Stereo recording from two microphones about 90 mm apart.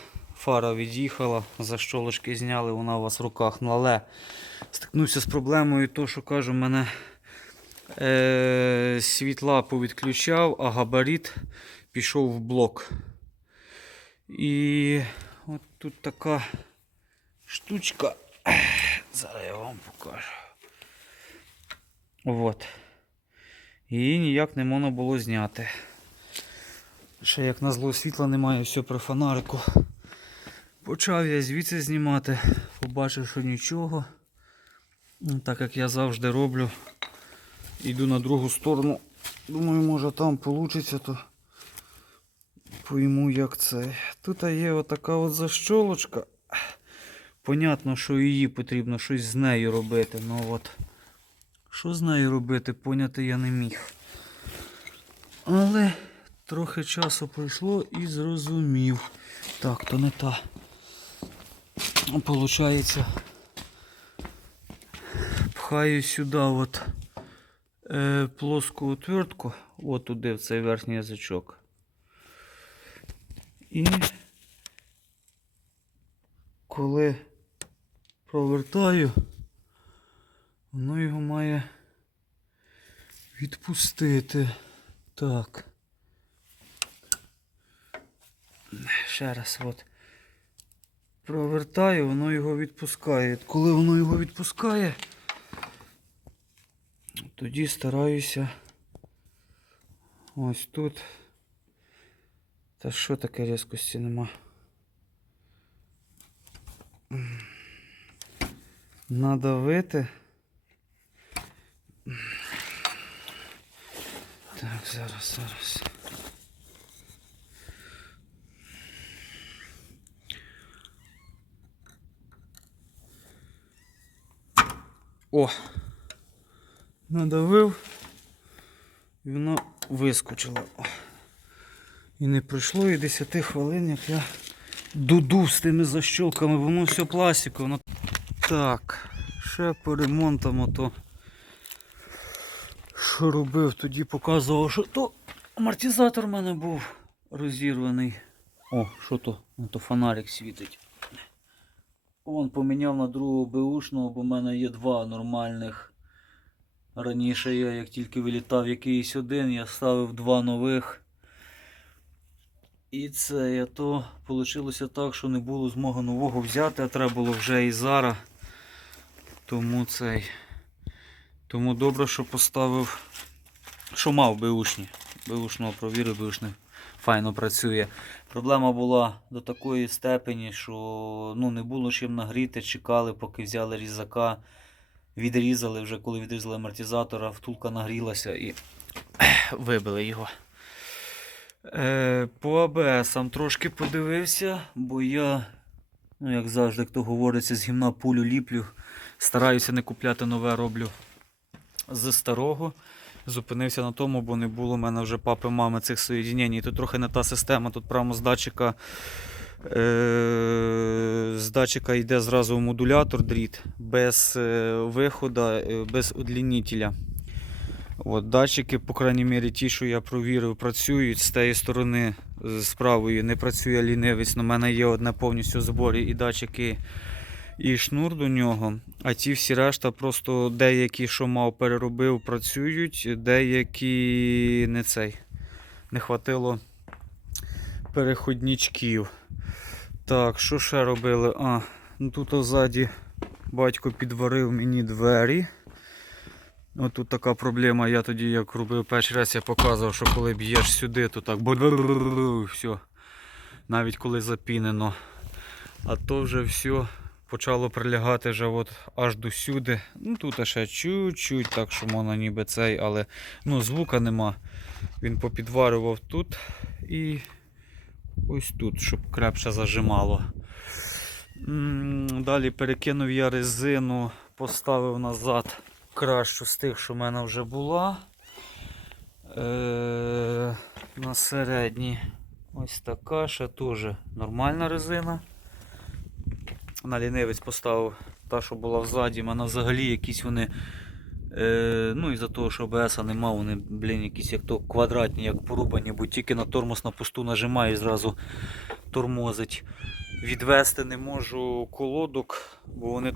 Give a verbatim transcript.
фара від'їхала, защолочки зняли, вона у вас в руках. Ну, але стикнувся з проблемою, то що кажу, мене е світла повідключав, а габарит пішов в блок. І от тут така штучка. Зараз я вам покажу. От. Її ніяк не можна було зняти. Ще як назло світла немає, все при фонарику. Почав я звідси знімати, побачив, що нічого. Так як я завжди роблю, йду на другу сторону. Думаю, може там вийде, то пойму, як це. Тут є отака от защолочка. Понятно, що її потрібно щось з нею робити. Ну от, що з нею робити, поняти я не міг. Але трохи часу пройшло і зрозумів. Так, то не та. Получається, пхаю сюди от, е, плоску отвертку, от туди, в цей верхній язичок. І коли провертаю, воно його має відпустити. Так. Ще раз, от. Провертаю, воно його відпускає. Коли воно його відпускає, тоді стараюся ось тут. Та що таке, різкості нема? Надавити. Так, зараз, зараз. О! Надавив, і воно вискочило. І не пройшло і десяти хвилин, як я дудув з тими защолками, воно все пластикове. Воно... Так, ще по ремонтам ото, що робив, тоді показував, що то амортизатор в мене був розірваний. О, що то? То фонарик світить. Он поміняв на другого беушного, бо в мене є два нормальних. Раніше я, як тільки вилітав якийсь один, я ставив два нових. І це я то вийшло так, що не було змоги нового взяти, а треба було вже і зараз. Тому цей. Тому добре, що поставив, що мав беушні. Беушного провірив, беушний файно працює. Проблема була до такої степені, що ну, не було чим нагріти, чекали, поки взяли різака. Відрізали, вже коли відрізали амортизатора, втулка нагрілася і вибили його. Е, по а бе есам трошки подивився, бо я, ну як завжди, як то говориться, з гімна пулю ліплю. Стараюся не купляти нове, роблю з старого. Зупинився на тому, бо не було в мене вже папи-мами цих соєдінень. Тут трохи не та система, тут прямо з датчика, е з датчика йде зразу модулятор дріт, без е виходу, е без удлінителя. От, датчики, по крайній мірі, ті, що я провірив, працюють. З тієї сторони, з правої, не працює лінивість. У мене є одне повністю в зборі і датчики, і шнур до нього. А ті всі решта, просто деякі, що мав, переробив, працюють. Деякі не цей. Не хватило переходничків. Так, що ще робили? А, ну тут ззаді батько підварив мені двері. Ось тут така проблема, я тоді як робив перший раз, я показував, що коли б'єш сюди, то так все, навіть коли запінено. А то вже все почало прилягати вже от аж до сюди. Ну тут ще чуть-чуть, так що можна ніби цей, але ну, звука нема. Він попідварював тут і ось тут, щоб крепше зажимало. Далі перекинув я резину, поставив назад кращу з тих, що в мене вже була. Е, на середній ось така, ще теж нормальна резина. На лінивець поставив та, що була взаді. У мене взагалі якісь вони, е, ну із-за того, що а бе ес нема, вони, блін, якісь як то квадратні, як порубані, бо тільки на тормоз на пусту нажимаю і зразу тормозить. Відвести не можу колодок, бо вони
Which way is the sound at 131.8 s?
35° right (ahead or behind).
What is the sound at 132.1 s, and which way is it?
Speech, 60° right (ahead or behind).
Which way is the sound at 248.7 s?
15° left (ahead or behind).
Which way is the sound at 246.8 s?
50° left (ahead or behind).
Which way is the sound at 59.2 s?
35° left (ahead or behind).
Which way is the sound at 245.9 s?
45° left (ahead or behind).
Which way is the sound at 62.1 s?
85° left.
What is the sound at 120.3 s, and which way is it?
Chewing, 15° left (ahead or behind).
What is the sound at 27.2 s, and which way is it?
Speech, 55° left (ahead or behind).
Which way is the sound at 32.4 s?
40° left (ahead or behind).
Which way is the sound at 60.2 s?
90° left.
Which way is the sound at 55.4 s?
5° right (ahead or behind).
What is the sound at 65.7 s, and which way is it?
Speech, 10° left (ahead or behind).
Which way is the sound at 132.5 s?
30° right (ahead or behind).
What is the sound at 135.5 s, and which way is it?
Speech, 15° right (ahead or behind).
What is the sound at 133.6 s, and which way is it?
Speech, 25° right (ahead or behind).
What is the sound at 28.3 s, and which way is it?
Speech, 65° left (ahead or behind).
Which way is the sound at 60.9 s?
65° left (ahead or behind).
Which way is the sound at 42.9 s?
25° right (ahead or behind).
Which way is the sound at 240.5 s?
25° left (ahead or behind).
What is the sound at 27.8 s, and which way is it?
Speech, 20° left (ahead or behind).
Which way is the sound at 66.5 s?
30° left (ahead or behind).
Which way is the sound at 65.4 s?
15° left (ahead or behind).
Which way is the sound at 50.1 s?
35° right (ahead or behind).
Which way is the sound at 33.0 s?
60° left (ahead or behind).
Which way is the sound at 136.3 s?
10° right (ahead or behind).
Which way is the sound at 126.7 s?
75° right (ahead or behind).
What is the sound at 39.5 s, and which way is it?
Speech, 25° right (ahead or behind).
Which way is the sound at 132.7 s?
5° right (ahead or behind).